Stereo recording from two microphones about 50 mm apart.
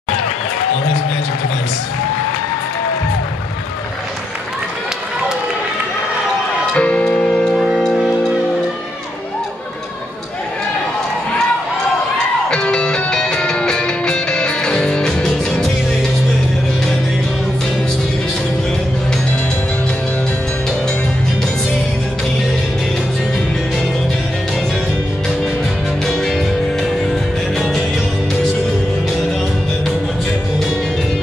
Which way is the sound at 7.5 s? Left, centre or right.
Centre.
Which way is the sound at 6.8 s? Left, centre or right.
Left.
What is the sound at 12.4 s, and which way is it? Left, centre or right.
Music, left.